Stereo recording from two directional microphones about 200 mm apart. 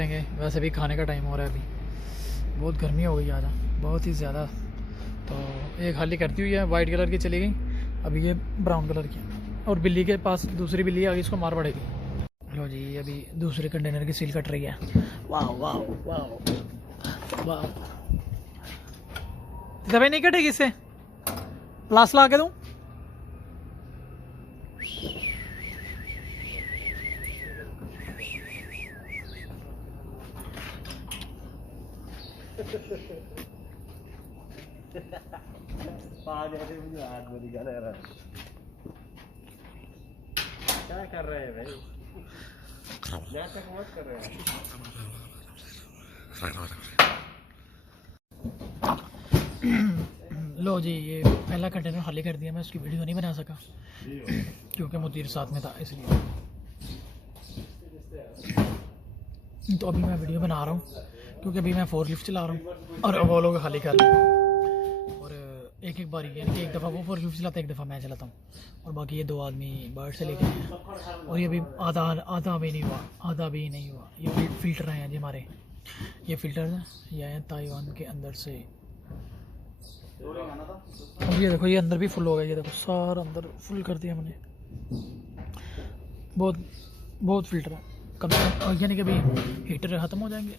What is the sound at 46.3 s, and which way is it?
Speech, 10° left (ahead or behind).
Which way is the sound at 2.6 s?
5° left (ahead or behind).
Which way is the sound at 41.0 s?
25° left (ahead or behind).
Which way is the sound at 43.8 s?
10° left (ahead or behind).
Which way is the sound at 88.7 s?
15° left (ahead or behind).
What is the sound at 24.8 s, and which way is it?
Whistling, 20° left (ahead or behind).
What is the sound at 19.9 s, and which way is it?
Speech, centre (ahead or behind).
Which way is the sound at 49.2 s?
5° left (ahead or behind).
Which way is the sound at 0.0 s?
5° left (ahead or behind).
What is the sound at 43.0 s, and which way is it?
Dog, 5° left (ahead or behind).